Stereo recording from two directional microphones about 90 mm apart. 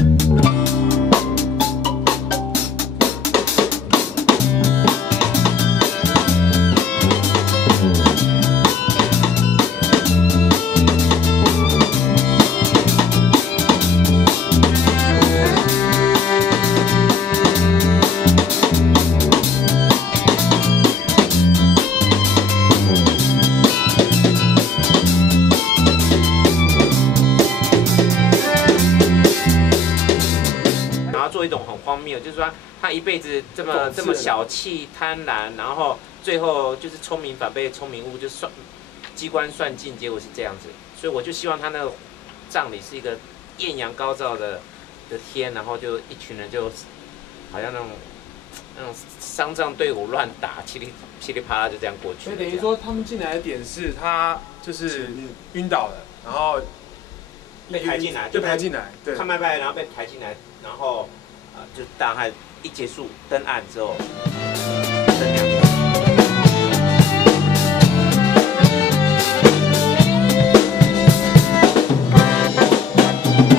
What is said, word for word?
做一种很荒谬，就是说他一辈子这么这么小气贪婪，然后最后就是聪明反被聪明误，就算机关算尽，结果是这样子。所以我就希望他那个葬礼是一个艳阳高照的的天，然后就一群人就好像那种那种丧葬队伍乱打，噼里噼里啪啦就这样过去。所以等于说他们进来的点是他就是晕倒了，然后被抬进来，就抬进来，对，看拜拜，然后被抬进来，然后。 就大概一结束登岸之后，灯亮。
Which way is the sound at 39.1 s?
25° left (ahead or behind).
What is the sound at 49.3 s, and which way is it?
Speech, 25° left (ahead or behind).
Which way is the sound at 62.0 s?
35° left (ahead or behind).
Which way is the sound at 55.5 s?
35° left (ahead or behind).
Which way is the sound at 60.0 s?
45° left (ahead or behind).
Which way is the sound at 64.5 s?
40° left (ahead or behind).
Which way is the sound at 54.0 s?
25° left (ahead or behind).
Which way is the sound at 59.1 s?
25° left (ahead or behind).